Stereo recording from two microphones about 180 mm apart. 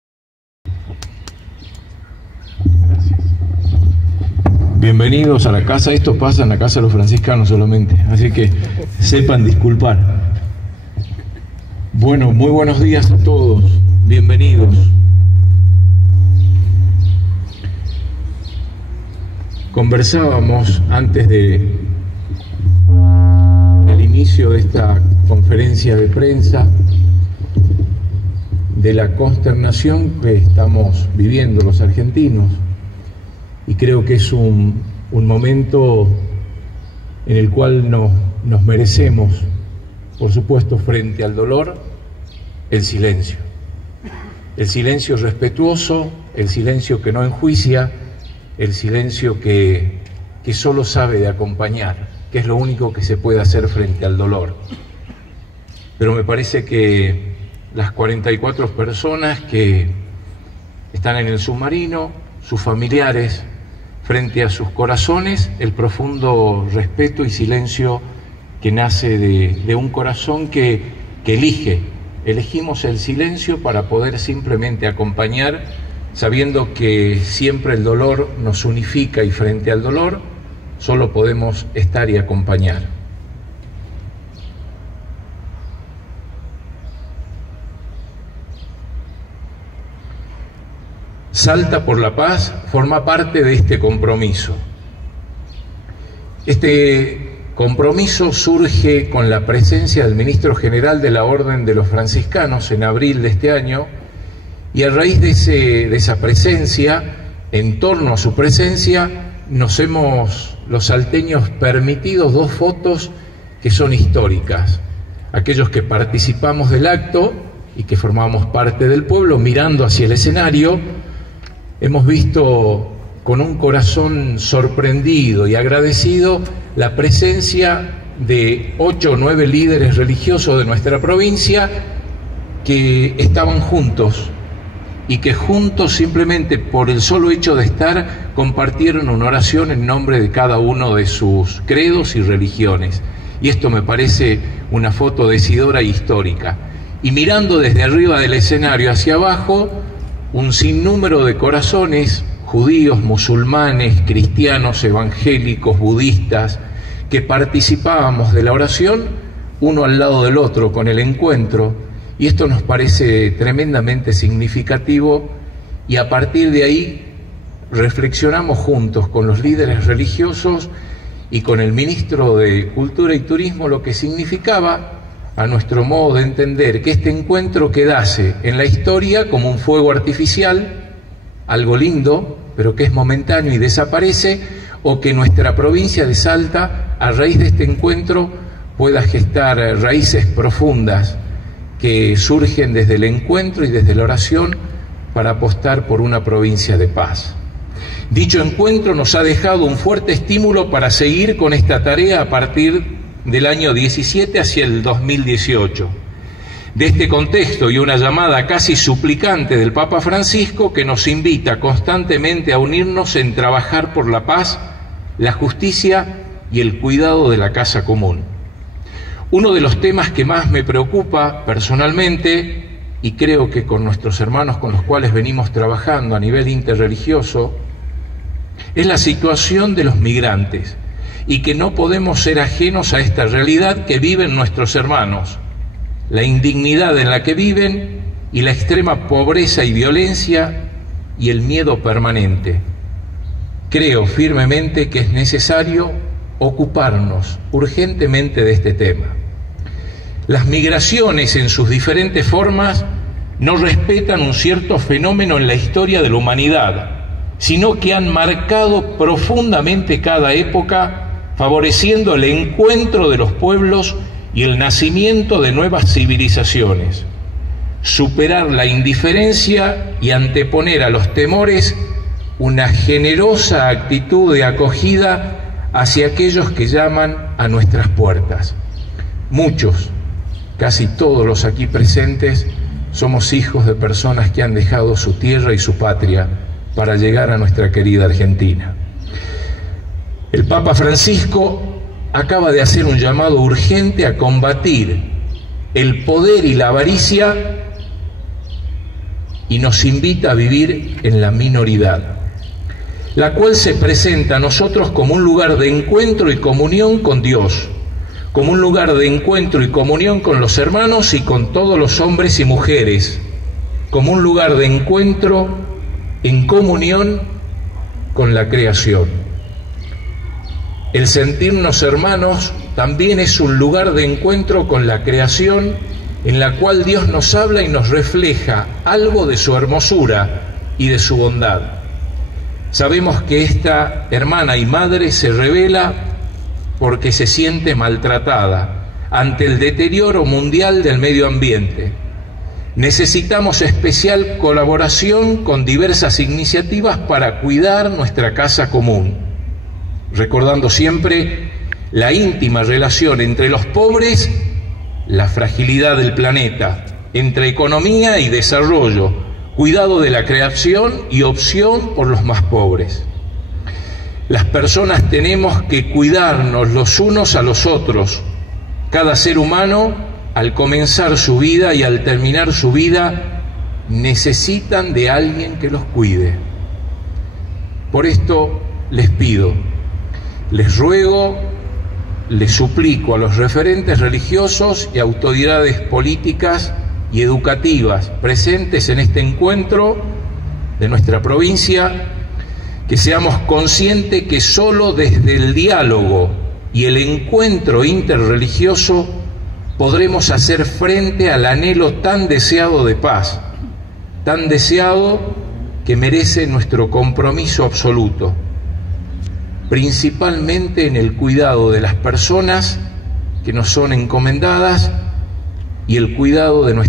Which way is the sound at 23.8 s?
70° left (ahead or behind).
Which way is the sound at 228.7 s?
65° left (ahead or behind).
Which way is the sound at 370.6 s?
65° left (ahead or behind).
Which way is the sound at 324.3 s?
60° left (ahead or behind).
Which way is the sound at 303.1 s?
65° left (ahead or behind).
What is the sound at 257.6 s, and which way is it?
A man's voice, 40° left (ahead or behind).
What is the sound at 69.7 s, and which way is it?
A man's voice, 40° left (ahead or behind).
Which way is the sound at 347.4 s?
65° left (ahead or behind).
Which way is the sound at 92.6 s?
65° left (ahead or behind).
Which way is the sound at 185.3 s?
65° left (ahead or behind).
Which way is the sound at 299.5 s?
65° left (ahead or behind).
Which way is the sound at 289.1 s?
65° left (ahead or behind).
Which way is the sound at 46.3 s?
50° left (ahead or behind).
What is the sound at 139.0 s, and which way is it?
A man's voice, 65° left (ahead or behind).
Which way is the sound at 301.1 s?
65° left (ahead or behind).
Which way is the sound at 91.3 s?
65° left (ahead or behind).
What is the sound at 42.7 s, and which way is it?
A man's voice, 55° left (ahead or behind).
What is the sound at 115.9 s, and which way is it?
A man's voice, 60° left (ahead or behind).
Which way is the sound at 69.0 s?
45° left (ahead or behind).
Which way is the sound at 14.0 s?
70° left (ahead or behind).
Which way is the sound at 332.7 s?
65° left (ahead or behind).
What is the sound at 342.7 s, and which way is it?
A man's voice, 65° left (ahead or behind).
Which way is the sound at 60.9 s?
65° left (ahead or behind).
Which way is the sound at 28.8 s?
60° left (ahead or behind).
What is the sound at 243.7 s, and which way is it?
A man's voice, 65° left (ahead or behind).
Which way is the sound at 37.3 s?
55° left (ahead or behind).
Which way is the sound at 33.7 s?
55° left (ahead or behind).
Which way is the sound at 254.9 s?
55° left (ahead or behind).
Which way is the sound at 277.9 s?
65° left (ahead or behind).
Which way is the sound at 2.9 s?
5° right (ahead or behind).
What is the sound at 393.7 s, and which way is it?
A man's voice, 65° left (ahead or behind).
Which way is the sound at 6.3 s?
25° left (ahead or behind).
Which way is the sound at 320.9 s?
65° left (ahead or behind).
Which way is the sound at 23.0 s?
30° left (ahead or behind).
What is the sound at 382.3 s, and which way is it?
A man's voice, 65° left (ahead or behind).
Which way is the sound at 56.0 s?
65° left (ahead or behind).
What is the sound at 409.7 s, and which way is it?
A man's voice, 65° left (ahead or behind).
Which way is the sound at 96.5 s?
65° left (ahead or behind).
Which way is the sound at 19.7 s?
85° left.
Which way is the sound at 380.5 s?
65° left (ahead or behind).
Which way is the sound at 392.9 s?
65° left (ahead or behind).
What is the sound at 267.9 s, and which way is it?
A man's voice, 55° left (ahead or behind).